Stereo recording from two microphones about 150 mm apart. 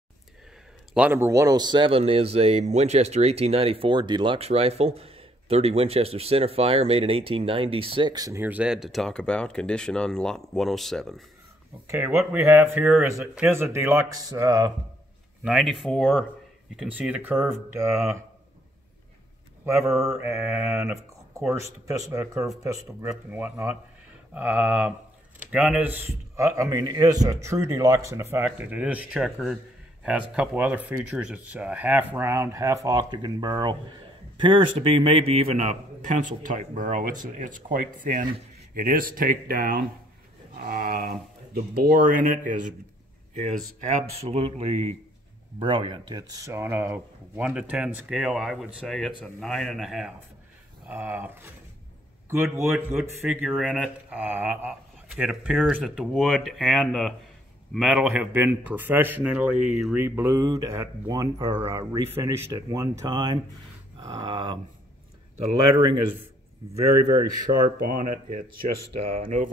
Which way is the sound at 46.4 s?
20° right (ahead or behind).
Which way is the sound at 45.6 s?
35° right (ahead or behind).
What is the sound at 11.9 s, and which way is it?
Speech, 15° right (ahead or behind).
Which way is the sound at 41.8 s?
75° right (ahead or behind).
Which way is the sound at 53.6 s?
5° left (ahead or behind).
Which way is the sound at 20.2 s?
15° right (ahead or behind).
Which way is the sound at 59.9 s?
15° right (ahead or behind).